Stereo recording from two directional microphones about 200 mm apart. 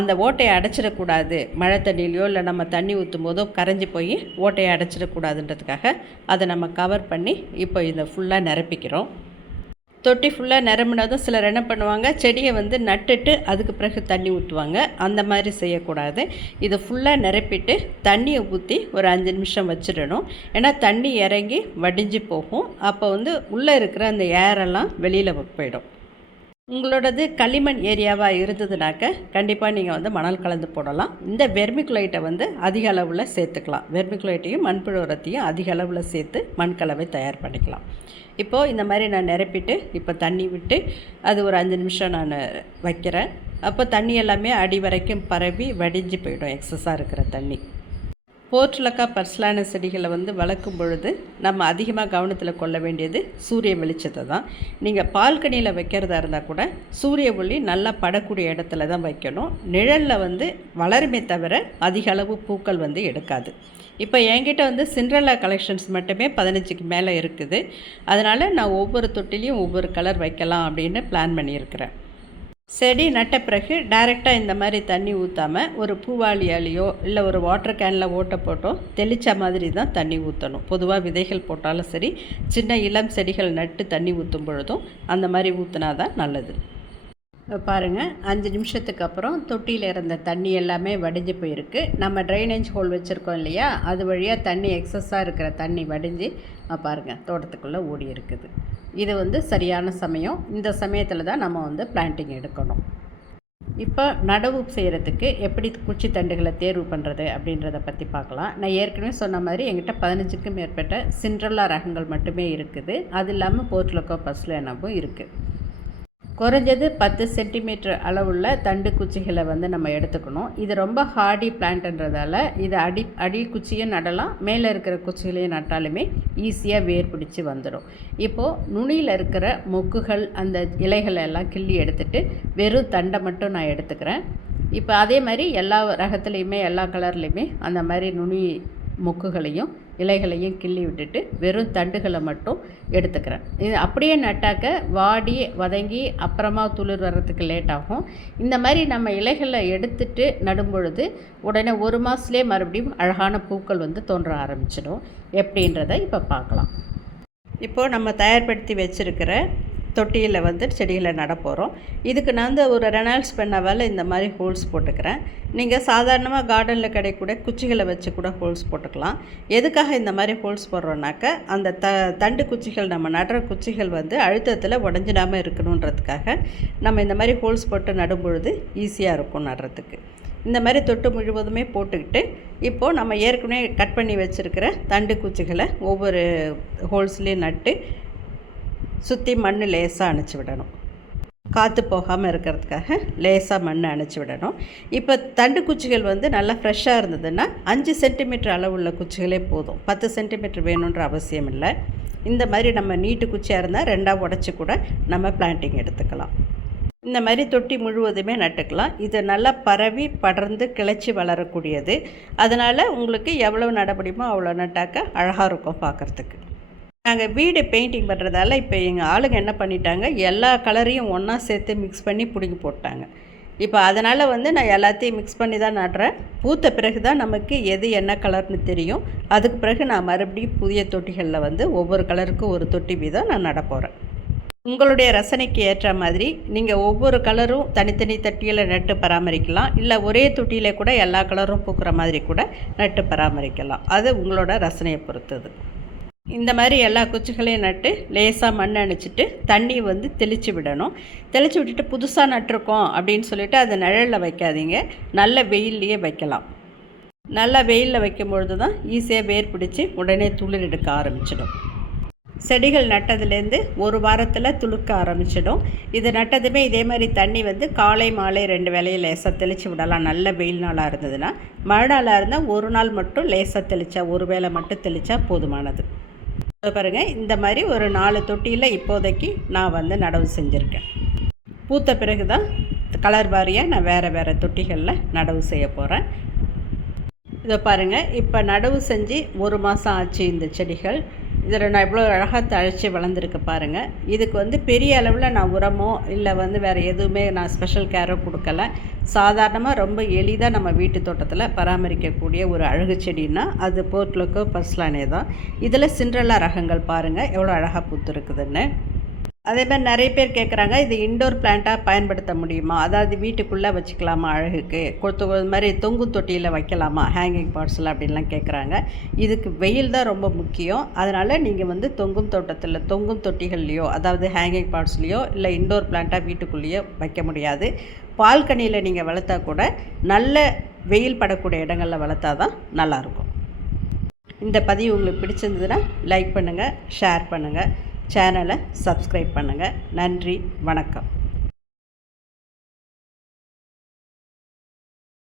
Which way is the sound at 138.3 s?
10° right (ahead or behind).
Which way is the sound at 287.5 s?
5° right (ahead or behind).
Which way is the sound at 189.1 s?
Centre (ahead or behind).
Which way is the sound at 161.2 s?
Centre (ahead or behind).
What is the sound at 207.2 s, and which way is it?
A woman's voice, 5° right (ahead or behind).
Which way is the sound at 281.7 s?
10° right (ahead or behind).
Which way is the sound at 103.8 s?
5° right (ahead or behind).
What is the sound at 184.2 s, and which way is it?
A woman's voice, 5° right (ahead or behind).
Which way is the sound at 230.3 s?
Centre (ahead or behind).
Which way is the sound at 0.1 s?
5° right (ahead or behind).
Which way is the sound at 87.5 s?
5° right (ahead or behind).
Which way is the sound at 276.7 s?
10° right (ahead or behind).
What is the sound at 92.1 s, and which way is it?
A woman's voice, centre (ahead or behind).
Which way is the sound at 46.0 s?
10° right (ahead or behind).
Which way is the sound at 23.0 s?
5° right (ahead or behind).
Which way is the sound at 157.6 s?
5° right (ahead or behind).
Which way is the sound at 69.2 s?
5° right (ahead or behind).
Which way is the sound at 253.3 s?
5° right (ahead or behind).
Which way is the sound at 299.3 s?
5° right (ahead or behind).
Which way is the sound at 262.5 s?
10° right (ahead or behind).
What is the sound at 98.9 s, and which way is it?
A woman's voice, 5° right (ahead or behind).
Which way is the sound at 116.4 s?
10° right (ahead or behind).